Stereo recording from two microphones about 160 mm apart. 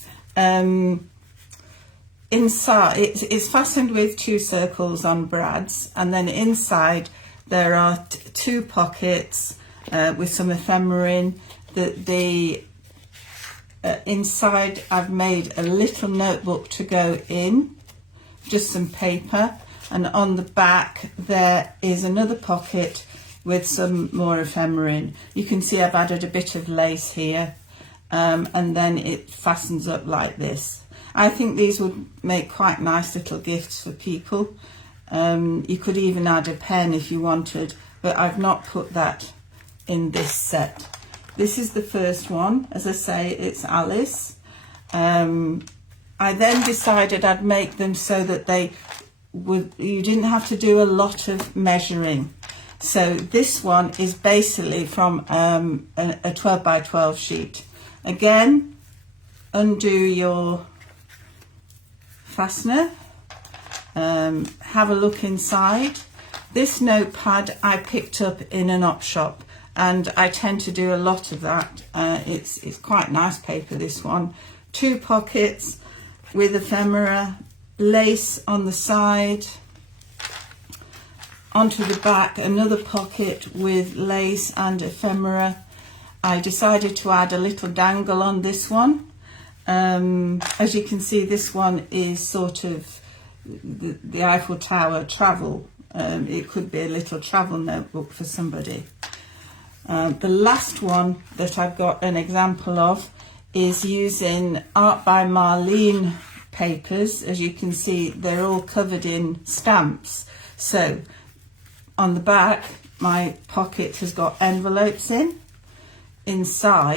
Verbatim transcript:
Um, inside, it's, it's fastened with two circles on brads, and then inside there are t two pockets uh, with some ephemera in. The, the uh, inside I've made a little notebook to go in, just some paper, and on the back there is another pocket with some more ephemera in. You can see I've added a bit of lace here, um, and then it fastens up like this. I think these would make quite nice little gifts for people. Um, you could even add a pen if you wanted, but I've not put that in this set. This is the first one. As I say, it's Alice. Um, I then decided I'd make them so that they would, you didn't have to do a lot of measuring. So this one is basically from um, a, a twelve by twelve sheet. Again, undo your fastener, um, have a look inside. This notepad I picked up in an op shop, and I tend to do a lot of that. Uh, it's, it's quite nice paper, this one. Two pockets with ephemera, lace on the side. Onto the back, another pocket with lace and ephemera. I decided to add a little dangle on this one. Um, as you can see, this one is sort of the, the Eiffel Tower travel. Um, it could be a little travel notebook for somebody. Uh, the last one that I've got an example of is using Art by Marlene papers. As you can see, they're all covered in stamps. So on the back, my pocket has got envelopes in. Inside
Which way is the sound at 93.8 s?
35° right (ahead or behind).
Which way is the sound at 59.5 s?
35° right (ahead or behind).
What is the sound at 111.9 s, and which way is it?
Speech, 35° right (ahead or behind).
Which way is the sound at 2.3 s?
35° right (ahead or behind).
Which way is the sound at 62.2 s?
35° right (ahead or behind).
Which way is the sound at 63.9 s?
35° right (ahead or behind).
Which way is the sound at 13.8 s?
35° right (ahead or behind).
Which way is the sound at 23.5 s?
35° right (ahead or behind).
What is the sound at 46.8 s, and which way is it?
Speech, 40° right (ahead or behind).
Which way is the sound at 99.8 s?
40° right (ahead or behind).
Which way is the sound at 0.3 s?
40° right (ahead or behind).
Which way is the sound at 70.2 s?
35° right (ahead or behind).